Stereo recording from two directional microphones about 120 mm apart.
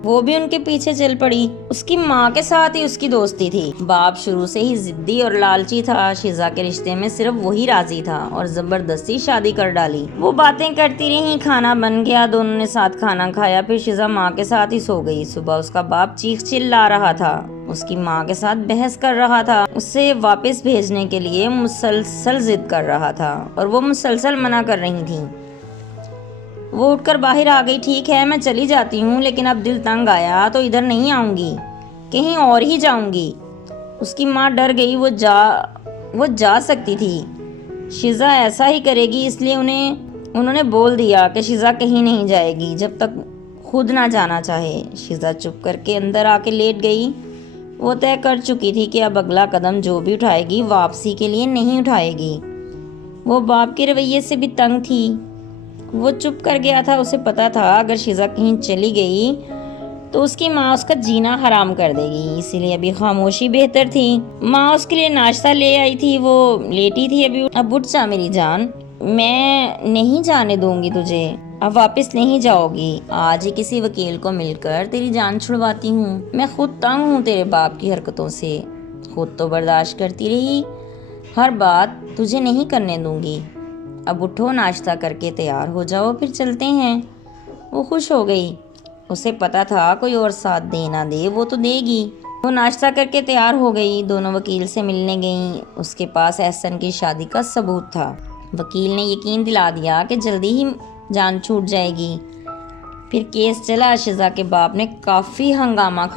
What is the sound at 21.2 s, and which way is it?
A woman's voice, 20° left (ahead or behind).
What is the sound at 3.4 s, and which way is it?
A woman's voice, 45° left (ahead or behind).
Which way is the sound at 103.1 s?
50° left (ahead or behind).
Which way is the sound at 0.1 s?
60° left (ahead or behind).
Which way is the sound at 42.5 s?
30° left (ahead or behind).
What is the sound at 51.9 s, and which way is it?
Speech, 35° left (ahead or behind).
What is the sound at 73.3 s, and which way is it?
A woman's voice, 30° left (ahead or behind).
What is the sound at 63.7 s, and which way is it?
Speech, 55° left (ahead or behind).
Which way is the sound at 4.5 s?
25° left (ahead or behind).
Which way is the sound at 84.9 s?
30° left (ahead or behind).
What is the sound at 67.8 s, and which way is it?
A woman's voice, 30° left (ahead or behind).